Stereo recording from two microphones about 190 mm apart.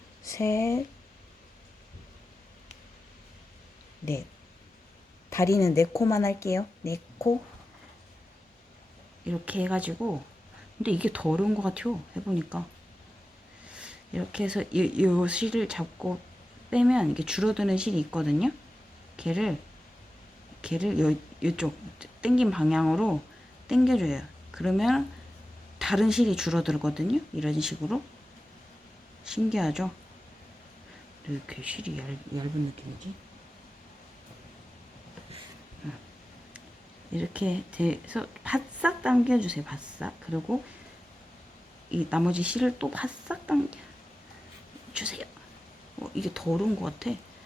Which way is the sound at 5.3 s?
15° left (ahead or behind).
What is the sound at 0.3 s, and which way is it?
Speech, 15° left (ahead or behind).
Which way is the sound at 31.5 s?
5° right (ahead or behind).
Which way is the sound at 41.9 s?
5° right (ahead or behind).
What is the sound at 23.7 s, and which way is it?
A woman's voice, centre (ahead or behind).